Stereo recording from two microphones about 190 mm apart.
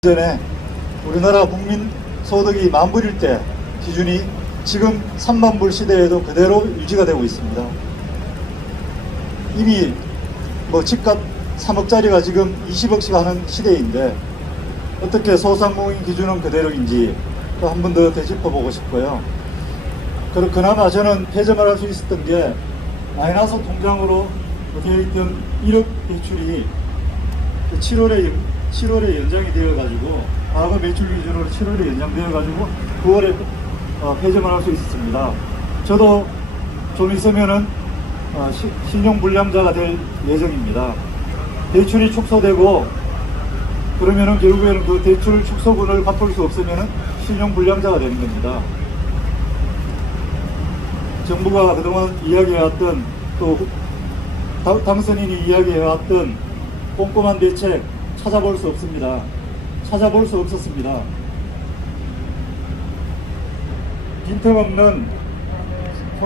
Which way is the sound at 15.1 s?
15° left (ahead or behind).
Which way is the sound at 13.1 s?
20° left (ahead or behind).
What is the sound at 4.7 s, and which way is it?
A man's voice, 20° left (ahead or behind).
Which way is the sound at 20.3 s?
15° left (ahead or behind).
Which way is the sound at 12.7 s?
5° right (ahead or behind).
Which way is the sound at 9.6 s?
15° left (ahead or behind).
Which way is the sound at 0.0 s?
20° left (ahead or behind).